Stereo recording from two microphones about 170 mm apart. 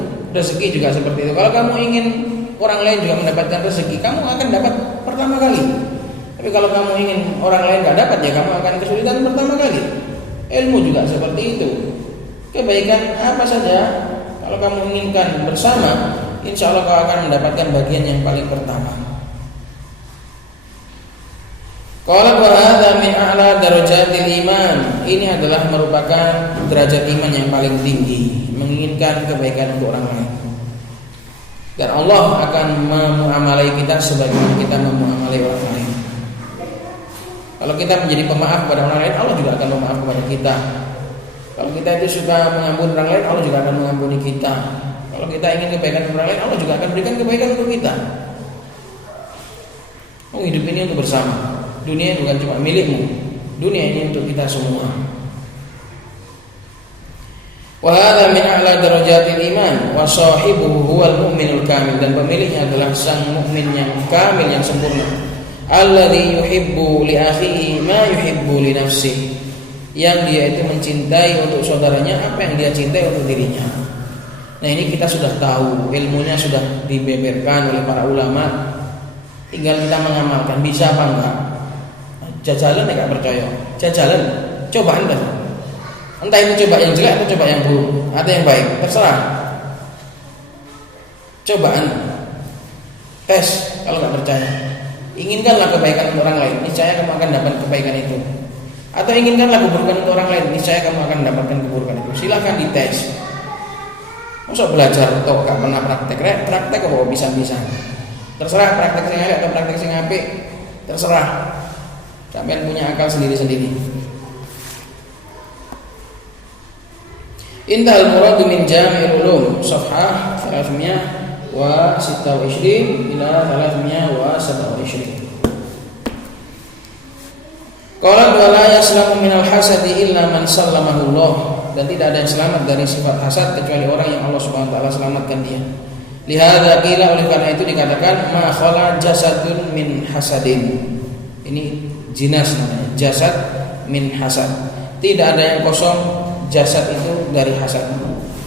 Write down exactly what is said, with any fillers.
Rezeki juga seperti itu. Kalau kamu ingin orang lain juga mendapatkan rezeki, kamu akan dapat pertama kali. Tapi kalau kamu ingin orang lain gak dapat, ya kamu akan kesulitan pertama kali. Ilmu juga seperti itu. Kebaikan apa saja, kalau kamu inginkan bersama, insya Allah kau akan mendapatkan bagian yang paling pertama. Qala wa hadza min a'la darajatil iman. Ini adalah merupakan derajat iman yang paling tinggi, menginginkan kebaikan untuk orang lain. Dan Allah akan memuamalai kita sebagaimana kita memuamalai orang lain. Kalau kita menjadi pemaaf kepada orang lain, Allah juga akan memaaf kepada kita. Kalau kita itu suka mengampuni orang lain, Allah juga akan mengampuni kita. Kalau kita ingin kebaikan untuk orang lain, Allah juga akan berikan kebaikan untuk kita. Oh, hidup ini untuk bersama. Dunia bukan cuma milikmu. Dunia ini untuk kita semua. Wa hadza min a'la darajatil iman wa sahibuhu huwal mu'minul kamil, dan pemiliknya adalah sang mukmin yang kamil, yang sempurna. Alladzi yuhibbu li akhihi ma yuhibbu li nafsihi, yang dia itu mencintai untuk saudaranya apa yang dia cintai untuk dirinya. Nah, ini kita sudah tahu, ilmunya sudah dibeberkan oleh para ulama, tinggal kita mengamalkan. Bisa apa enggak? Jajalan enggak percaya. Jajalan, cobaan dah. Entah itu coba yang jelek atau coba yang buruk atau yang baik, terserah. Cobaan, tes. Kalau enggak percaya, inginkanlah kebaikan untuk orang lain, niscaya kamu akan dapat kebaikan itu. Atau inginkanlah keburukan untuk orang lain, niscaya kamu akan mendapatkan keburukan itu. Silahkan dites. Masa belajar atau gak pernah praktek, praktek kok bisa-bisa. Terserah praktek sing elek atau praktek sing apik, terserah. Sampeyan punya akal sendiri-sendiri. Intahal muradu min jami'il ulum, safhah thalathmi'ah wa sittah wa ishrin ila thalathmi'ah wa sab'ah wa ishrin. Qala wa la yaslamu minal hasadi illa man sallamahu Allah, dan tidak ada yang selamat dari sifat hasad kecuali orang yang Allah Subhanahu wa taala selamatkan dia. Lihadza qila, oleh karena itu dikatakan ma khala jasadun min hasadin. Ini jinas namanya, jasad min hasad. Tidak ada yang kosong jasad itu dari hasad.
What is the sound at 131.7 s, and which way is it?
A man's voice, 60° left (ahead or behind).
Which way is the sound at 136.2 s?
60° left (ahead or behind).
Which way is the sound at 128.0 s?
55° left (ahead or behind).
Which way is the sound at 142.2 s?
60° left (ahead or behind).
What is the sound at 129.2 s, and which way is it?
A man's voice, 60° left (ahead or behind).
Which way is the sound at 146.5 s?
60° left (ahead or behind).